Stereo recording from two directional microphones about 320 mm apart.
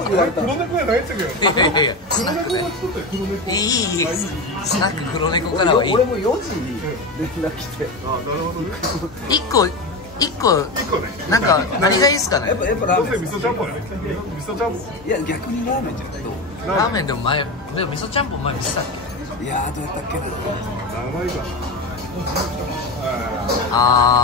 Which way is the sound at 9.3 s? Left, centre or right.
Centre.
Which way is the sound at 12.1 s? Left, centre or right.
Centre.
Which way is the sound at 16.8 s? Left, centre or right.
Centre.